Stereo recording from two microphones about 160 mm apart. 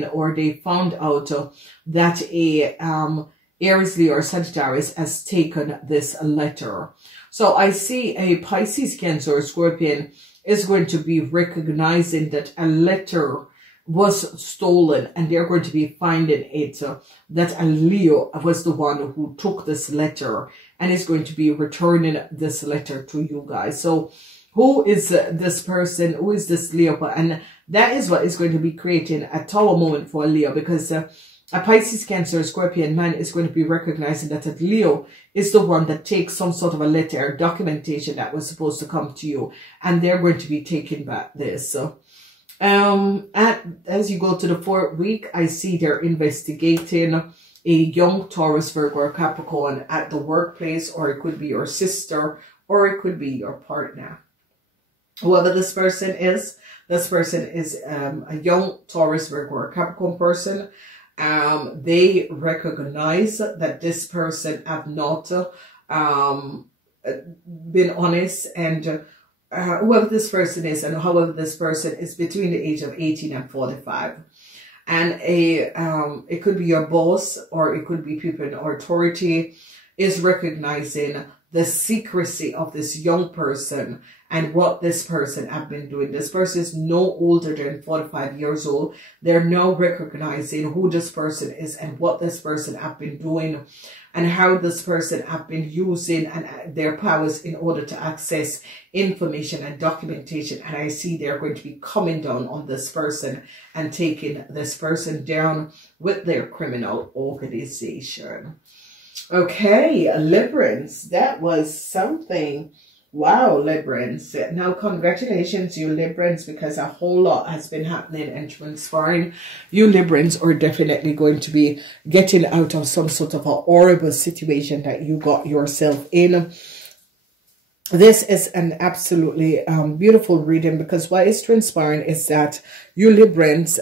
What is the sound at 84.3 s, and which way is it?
Speech, 50° right (ahead or behind).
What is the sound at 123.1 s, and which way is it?
Speech, 60° right (ahead or behind).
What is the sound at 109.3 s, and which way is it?
Speech, 45° right (ahead or behind).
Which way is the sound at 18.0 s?
40° right (ahead or behind).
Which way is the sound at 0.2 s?
35° right (ahead or behind).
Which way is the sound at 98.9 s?
50° right (ahead or behind).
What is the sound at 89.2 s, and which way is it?
Speech, 50° right (ahead or behind).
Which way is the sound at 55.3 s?
50° right (ahead or behind).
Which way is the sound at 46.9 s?
40° right (ahead or behind).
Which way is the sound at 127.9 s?
70° right (ahead or behind).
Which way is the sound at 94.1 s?
50° right (ahead or behind).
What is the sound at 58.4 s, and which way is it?
Speech, 50° right (ahead or behind).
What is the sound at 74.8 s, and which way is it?
Speech, 50° right (ahead or behind).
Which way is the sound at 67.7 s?
50° right (ahead or behind).